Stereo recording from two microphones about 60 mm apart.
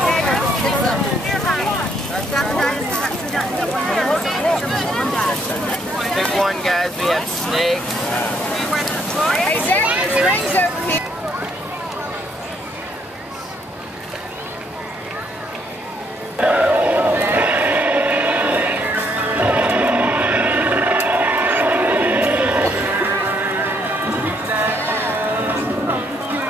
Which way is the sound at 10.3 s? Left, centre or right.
Left.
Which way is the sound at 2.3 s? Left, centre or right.
Centre.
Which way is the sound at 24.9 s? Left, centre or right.
Right.